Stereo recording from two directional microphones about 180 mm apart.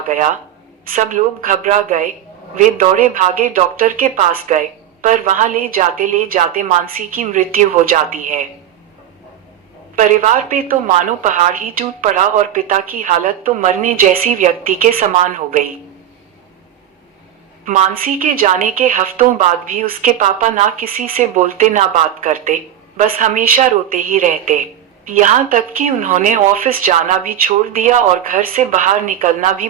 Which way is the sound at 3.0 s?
50° right (ahead or behind).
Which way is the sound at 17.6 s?
45° right (ahead or behind).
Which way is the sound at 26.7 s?
35° right (ahead or behind).